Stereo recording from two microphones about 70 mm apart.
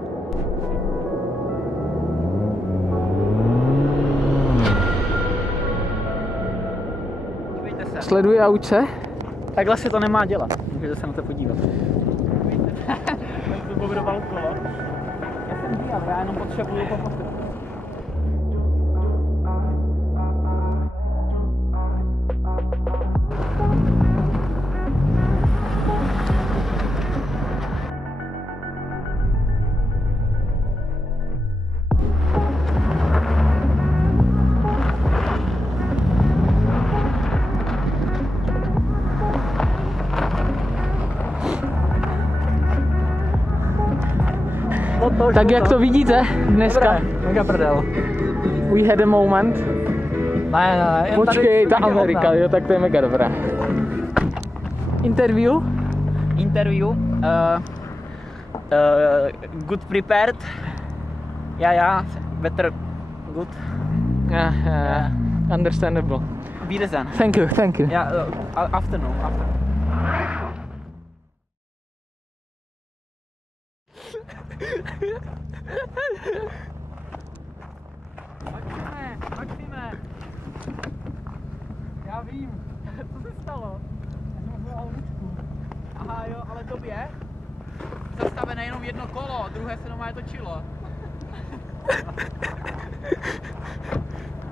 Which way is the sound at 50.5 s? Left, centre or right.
Centre.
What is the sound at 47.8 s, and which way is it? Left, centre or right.
Music, right.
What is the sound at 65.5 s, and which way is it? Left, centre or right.
Speech, centre.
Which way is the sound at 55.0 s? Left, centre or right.
Centre.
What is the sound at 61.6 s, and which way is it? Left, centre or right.
Speech, centre.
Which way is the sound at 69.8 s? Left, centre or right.
Centre.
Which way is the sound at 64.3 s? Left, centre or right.
Centre.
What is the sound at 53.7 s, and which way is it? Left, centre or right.
Music, centre.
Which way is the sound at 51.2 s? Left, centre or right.
Right.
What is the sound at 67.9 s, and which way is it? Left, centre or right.
Speech, centre.